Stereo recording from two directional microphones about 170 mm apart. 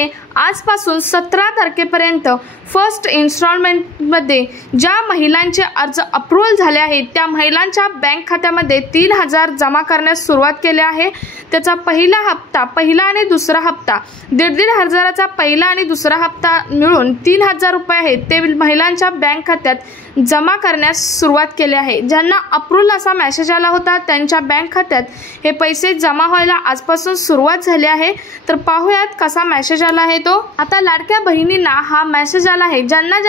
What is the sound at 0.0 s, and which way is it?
A woman's voice, 15° left (ahead or behind).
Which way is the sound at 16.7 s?
15° left (ahead or behind).